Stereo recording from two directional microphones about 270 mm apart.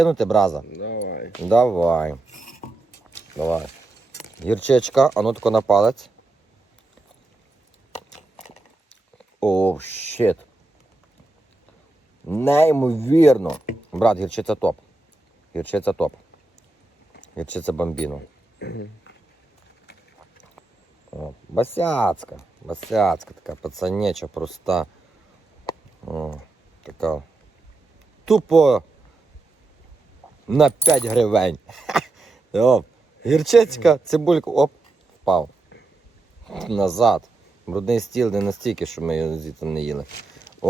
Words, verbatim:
кинути, браза? Давай. Давай. Давай. Гірчичка, а ну тако на палець. О, щит. Неймовірно. Брат, гірчиця топ. Гірчиця топ. Гірчиця бомбіно. О, басяцька. Басяцька така пацанеча проста. О, така. Тупо на п'ять гривень. О, гірчицька, цибулька, оп, впав. Назад. Брудний стіл не настільки, що ми його звідти не їли.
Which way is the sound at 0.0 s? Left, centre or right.
Centre.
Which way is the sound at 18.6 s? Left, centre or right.
Left.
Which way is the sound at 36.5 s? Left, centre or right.
Centre.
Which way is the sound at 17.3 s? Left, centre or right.
Centre.